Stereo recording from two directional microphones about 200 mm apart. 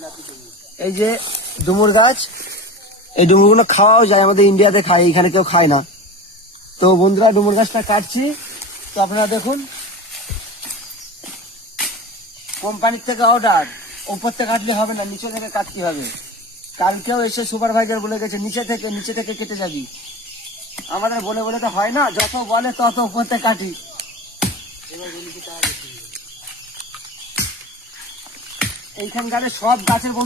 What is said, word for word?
এই যে ডুমুর গাছ, এই ডুমুরগুলো খাওয়াও যায়, আমাদের ইন্ডিয়াতে খায়, এখানে কেউ খায় না। তো বন্ধুরা ডুমুর গাছটা কাটছি। তো আপনারা দেখুন, কোম্পানির থেকে অর্ডার, উপর থেকে কাটলে হবে না, নিচে থেকে কাটতে হবে। কালকেও এসে সুপারভাইজার বলে গেছে নিচে থেকে নিচে থেকে কেটে যাবি। আমাদের বলে বলে তো হয় না, যত বলে তত উপর থেকে কাটি। এইখানকার সব গাছের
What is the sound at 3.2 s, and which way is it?
Speech, 30° left (ahead or behind).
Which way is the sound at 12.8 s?
20° left (ahead or behind).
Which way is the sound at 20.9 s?
15° left (ahead or behind).